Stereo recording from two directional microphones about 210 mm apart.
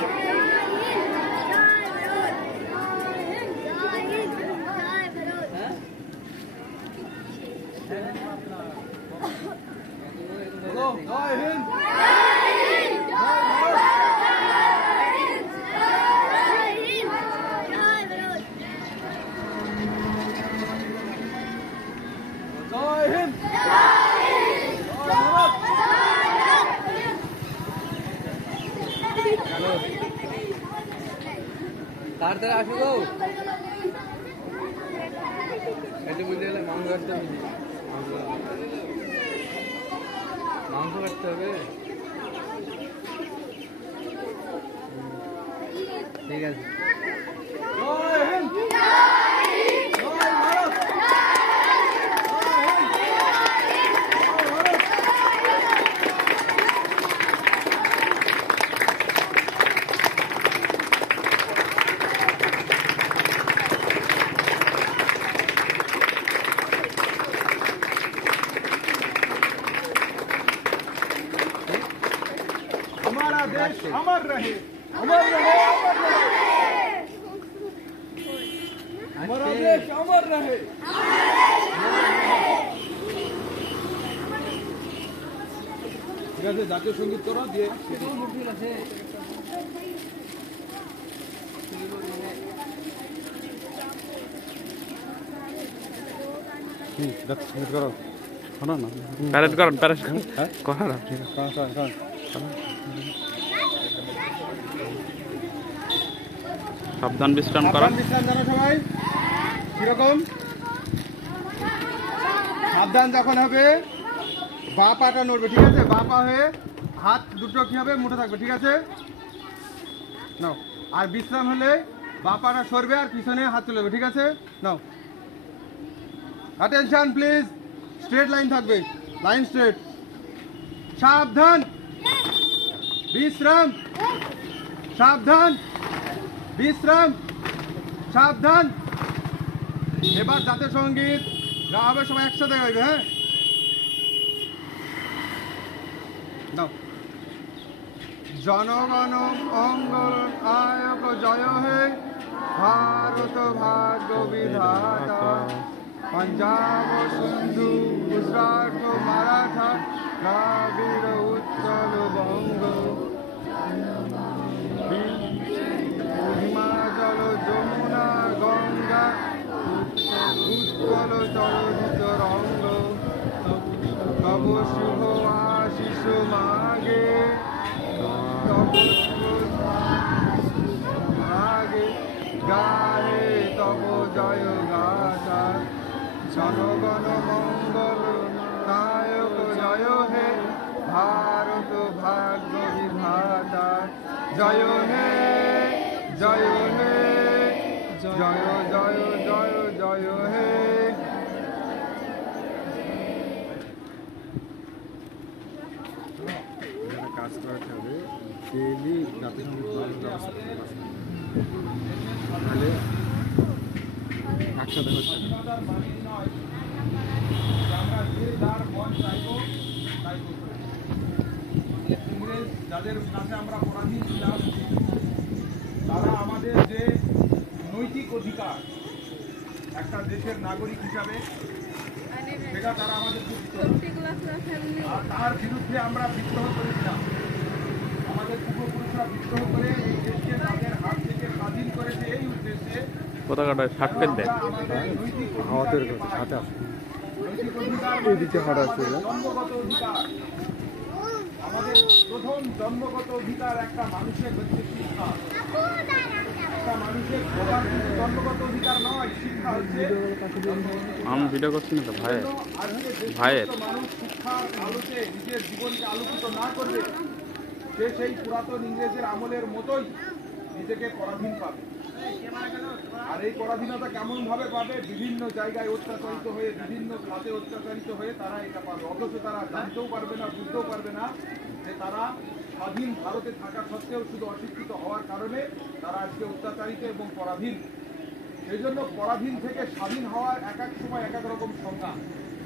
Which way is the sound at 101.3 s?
30° left (ahead or behind).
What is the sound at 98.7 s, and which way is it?
Speech, 5° left (ahead or behind).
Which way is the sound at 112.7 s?
40° left (ahead or behind).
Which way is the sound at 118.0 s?
65° left (ahead or behind).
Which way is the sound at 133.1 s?
45° left (ahead or behind).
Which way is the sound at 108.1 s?
40° left (ahead or behind).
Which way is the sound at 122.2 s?
55° left (ahead or behind).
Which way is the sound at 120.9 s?
65° left (ahead or behind).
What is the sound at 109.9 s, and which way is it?
Speech, 45° left (ahead or behind).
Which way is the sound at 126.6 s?
50° left (ahead or behind).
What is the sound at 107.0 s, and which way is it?
A man's voice, 5° right (ahead or behind).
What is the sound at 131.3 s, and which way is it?
Speech, 50° left (ahead or behind).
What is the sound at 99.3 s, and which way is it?
A man's voice, 5° right (ahead or behind).